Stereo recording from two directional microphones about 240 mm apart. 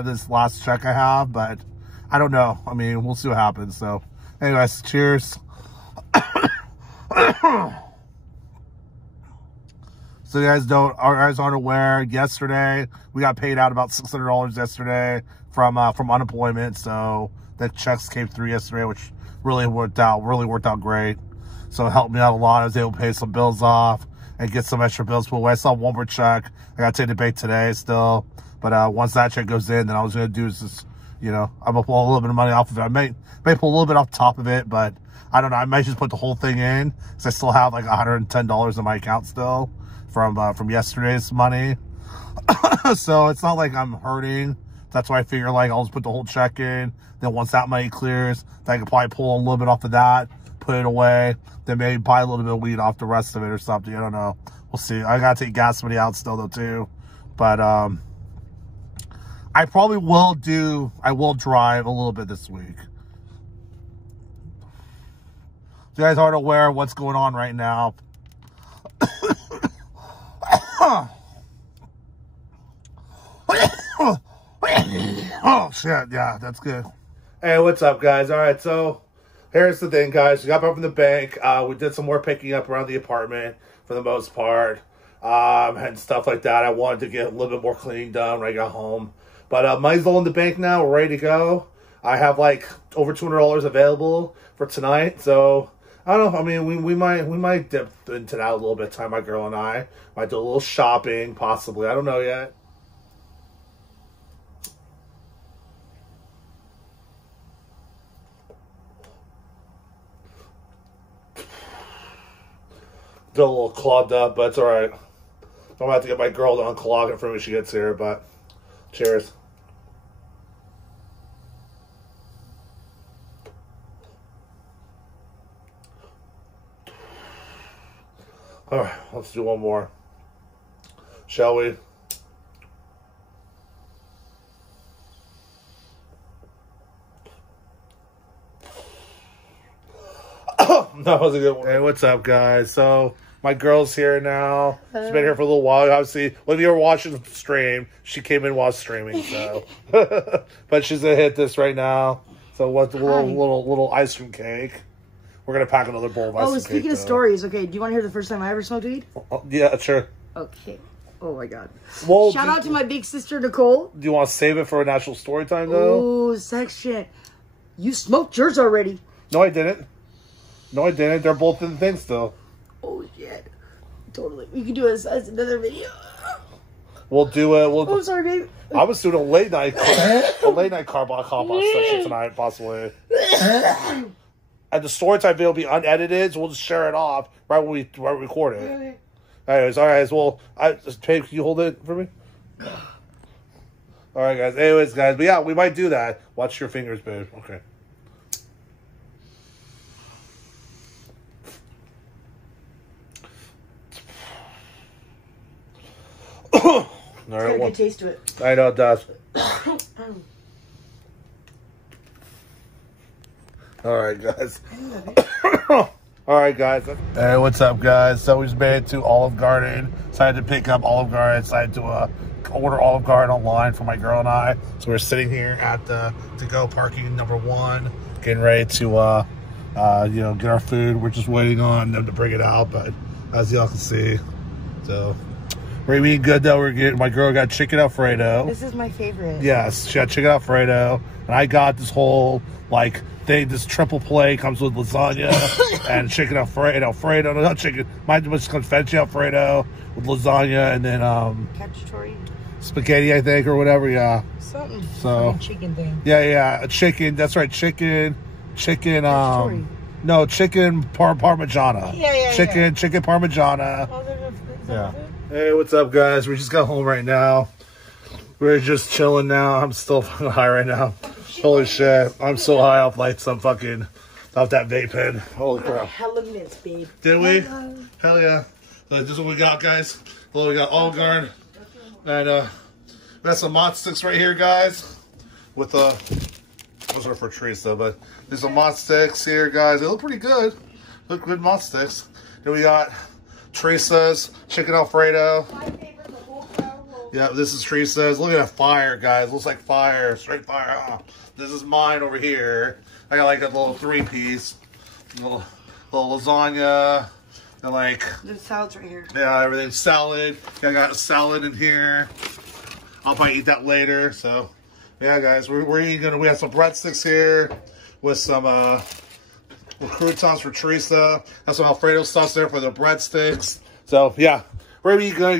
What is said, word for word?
this last check I have, but I don't know. I mean, we'll see what happens. So anyways, cheers. So you guys don't, you guys aren't aware, yesterday, we got paid out about six hundred dollars yesterday from uh, from unemployment. So the checks came through yesterday, which really worked out, really worked out great. So it helped me out a lot. I was able to pay some bills off and get some extra bills put away. I saw one more check. I got to take the bank today still. But uh, once that check goes in, then all I was going to do is just, you know, I'm going to pull a little bit of money off of it. I may, may pull a little bit off top of it, but I don't know. I might just put the whole thing in because I still have like one hundred ten dollars in my account still from uh, from yesterday's money. So it's not like I'm hurting. That's why I figure like I'll just put the whole check in. Then once that money clears, then I can probably pull a little bit off of that, put it away, then maybe buy a little bit of weed off the rest of it or something. I don't know. We'll see. I got to take gas money out still though too. But um, I probably will do, I will drive a little bit this week. If you guys aren't aware of what's going on right now, oh shit, yeah, that's good. Hey, what's up guys? All right, so here's the thing guys. We got back from the bank. Uh, we did some more picking up around the apartment for the most part, um, and stuff like that. I wanted to get a little bit more cleaning done when I got home. But uh, money's all in the bank now. We're ready to go. I have like over two hundred dollars available for tonight. So I don't know. I mean, we, we might we might dip into that a little bit. Time my girl and I might do a little shopping, possibly. I don't know yet. Still a little clogged up, but it's all right. I'm gonna have to get my girl to unclog it for me when she gets here. But cheers. All right, let's do one more, shall we? That was a good one. Hey, what's up, guys? So my girl's here now. Hello. She's been here for a little while. Obviously, when you were watching the stream, she came in while streaming. So, but she's gonna hit this right now. So what's a little, little little ice cream cake? We're gonna pack another bowl of ice cream. Oh, speaking cake, of though. stories, okay. Do you want to hear the first time I ever smoked weed? Oh, yeah, sure. Okay. Oh my god. Well, shout out to my big sister Nicole. Do you want to save it for a natural story time though? Oh, section. You smoked yours already. No, I didn't. No, I didn't. They're both in the thing still. Oh, shit. Totally. We can do a, another video. We'll do it. We'll, oh, sorry, babe. I was doing a late night, a late night Carbot compost session tonight, possibly. And the story time video will be unedited, so we'll just share it off right when we, right when we record it. Okay. Anyways, all right. Well, I, Paige, can you hold it for me? All right, guys. Anyways, guys, but yeah, we might do that. Watch your fingers, babe. Okay. It's got a good taste to it. I know it does. All right, guys. All right, guys. Hey, what's up, guys? So we just made it to Olive Garden. Decided to pick up Olive Garden. Decided to uh, order Olive Garden online for my girl and I. So we're sitting here at the to-go parking number one, getting ready to, uh, uh, you know, get our food. We're just waiting on them to bring it out, but as y'all can see, so. We're eating good though. We're getting, my girl got chicken Alfredo. This is my favorite. Yes, she got chicken Alfredo, and I got this whole like thing. This triple plate comes with lasagna and chicken Alfredo. Alfredo, no, not chicken. Mine was confetti Alfredo with lasagna and then um. Cacciatore. Spaghetti, I think, or whatever. Yeah. Something. So chicken thing. Yeah, yeah, chicken. That's right, chicken, chicken. Um, no, chicken par parmigiana. Yeah, yeah, Chicken, yeah. chicken parmigiana. Oh, yeah. Hey, what's up, guys? We just got home right now. We're just chilling now. I'm still fucking high right now. Holy shit. I'm so high off like some fucking, off that vape pen. Holy crap. Hella mints, babe. Did we? Hello. Hell yeah. So this is what we got, guys. Well, we got Olive Garden. And uh, we got some Mott sticks right here, guys. With, uh, those are for trees, though. But there's some Mott sticks here, guys. They look pretty good. Look good Mott sticks. Then we got Teresa's chicken Alfredo. Yeah, this is Teresa's. Look at that fire, guys. Looks like fire. Straight fire. Oh, this is mine over here. I got like a little three-piece. Little, little lasagna. And like... There's salads right here. Yeah, everything's salad. I got a salad in here. I'll probably eat that later. So, yeah, guys. We're, we're eating... Gonna, we have some breadsticks here with some... uh. With croutons for Teresa. That's some Alfredo sauce there for the breadsticks. So, yeah. We're going to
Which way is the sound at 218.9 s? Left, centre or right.
Centre.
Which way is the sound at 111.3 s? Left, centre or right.
Centre.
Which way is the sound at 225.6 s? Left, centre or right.
Centre.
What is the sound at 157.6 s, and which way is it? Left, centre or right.
Speech, centre.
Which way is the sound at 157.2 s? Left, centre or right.
Centre.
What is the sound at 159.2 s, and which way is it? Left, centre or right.
Speech, centre.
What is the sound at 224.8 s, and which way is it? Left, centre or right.
Speech, left.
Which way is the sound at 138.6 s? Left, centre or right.
Centre.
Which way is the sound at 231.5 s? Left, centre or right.
Left.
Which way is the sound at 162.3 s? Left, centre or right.
Left.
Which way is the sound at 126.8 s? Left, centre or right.
Centre.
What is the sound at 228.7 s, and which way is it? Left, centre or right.
Speech, centre.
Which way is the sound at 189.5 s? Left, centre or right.
Centre.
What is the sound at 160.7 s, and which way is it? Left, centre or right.
Speech, left.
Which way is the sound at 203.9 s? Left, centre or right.
Centre.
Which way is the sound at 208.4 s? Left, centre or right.
Centre.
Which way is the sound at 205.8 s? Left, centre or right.
Centre.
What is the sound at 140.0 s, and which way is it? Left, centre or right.
Speech, centre.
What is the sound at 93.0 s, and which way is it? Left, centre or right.
Speech, centre.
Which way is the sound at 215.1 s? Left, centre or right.
Centre.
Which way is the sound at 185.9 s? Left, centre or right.
Centre.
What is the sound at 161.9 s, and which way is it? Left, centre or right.
Speech, centre.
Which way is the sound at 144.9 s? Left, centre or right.
Centre.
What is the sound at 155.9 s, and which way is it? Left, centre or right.
Speech, centre.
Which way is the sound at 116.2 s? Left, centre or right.
Centre.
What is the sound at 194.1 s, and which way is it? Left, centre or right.
Speech, centre.